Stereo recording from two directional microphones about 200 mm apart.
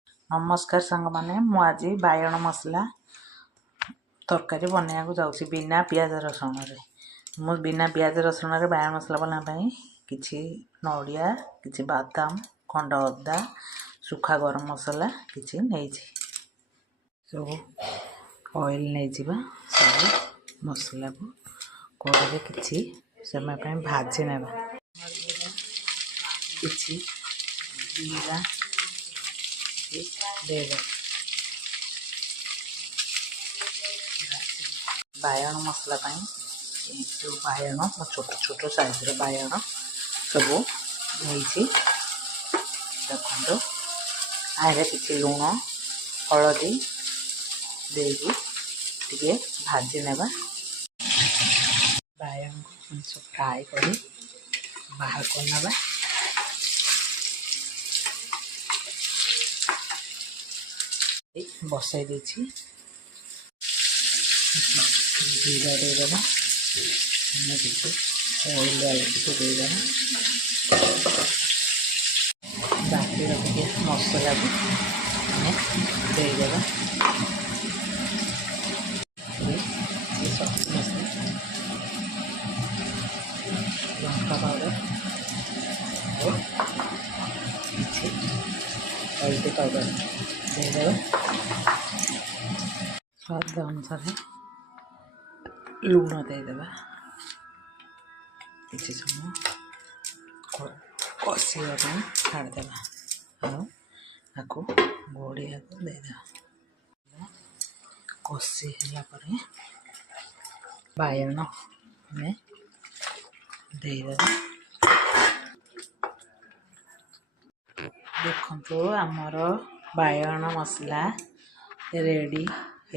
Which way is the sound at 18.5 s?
20° right (ahead or behind).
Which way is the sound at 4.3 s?
15° right (ahead or behind).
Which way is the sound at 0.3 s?
15° right (ahead or behind).